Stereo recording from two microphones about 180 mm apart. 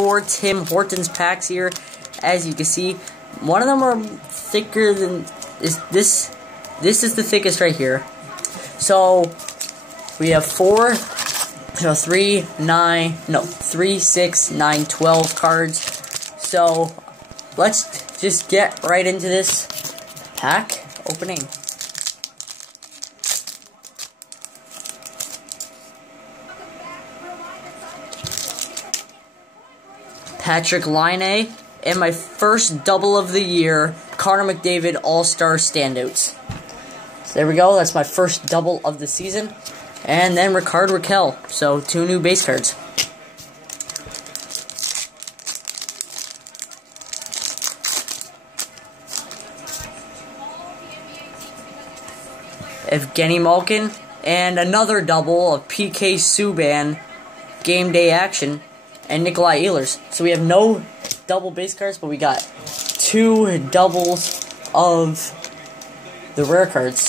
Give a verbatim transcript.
Four Tim Hortons packs here. As you can see, one of them are thicker than is this. This is the thickest right here. So we have four, no three, nine, no three, six, nine, twelve cards. So let's just get right into this pack opening. Patrik Laine, and my first double of the year, Connor McDavid All-Star Standouts. So there we go, that's my first double of the season. And then Rickard Rakell, so two new base cards. Evgeny Malkin, and another double of P K Subban, Game Day Action, and Nikolai Ehlers. So we have no double base cards, but we got two doubles of the rare cards.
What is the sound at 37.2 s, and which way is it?
Speech, 5° right (ahead or behind).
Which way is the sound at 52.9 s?
Centre (ahead or behind).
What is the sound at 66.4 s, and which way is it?
Speech, centre (ahead or behind).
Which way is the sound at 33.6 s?
Centre (ahead or behind).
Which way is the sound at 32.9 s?
30° left (ahead or behind).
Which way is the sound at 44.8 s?
15° right (ahead or behind).